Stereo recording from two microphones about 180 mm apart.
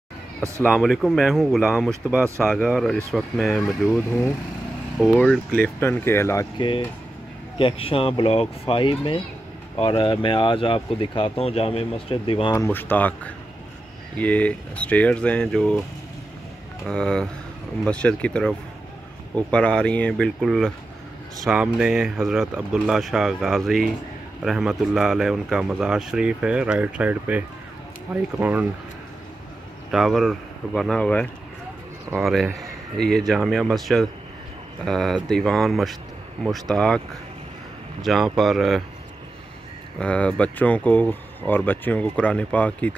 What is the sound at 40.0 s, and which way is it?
Speech, 5° left (ahead or behind).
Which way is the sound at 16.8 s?
5° left (ahead or behind).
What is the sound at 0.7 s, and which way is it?
Speech, centre (ahead or behind).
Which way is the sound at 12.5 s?
10° left (ahead or behind).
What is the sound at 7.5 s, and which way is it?
Speech, 30° left (ahead or behind).